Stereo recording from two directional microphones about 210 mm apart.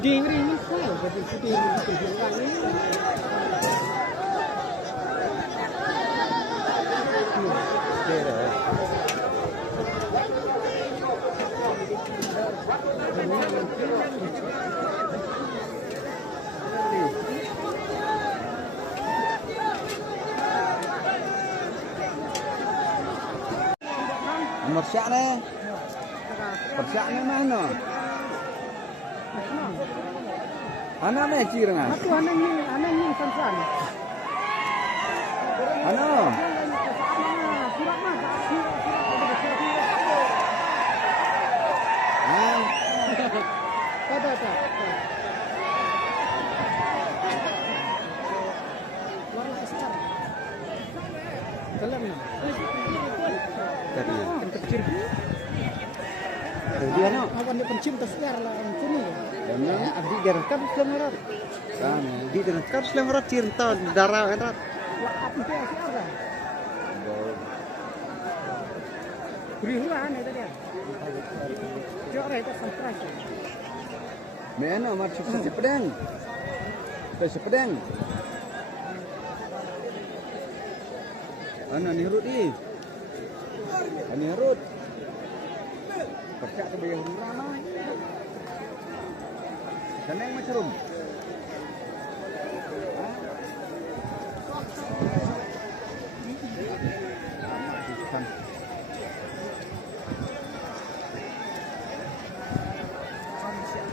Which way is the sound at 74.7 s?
35° right (ahead or behind).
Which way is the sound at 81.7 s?
50° right (ahead or behind).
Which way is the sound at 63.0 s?
Centre (ahead or behind).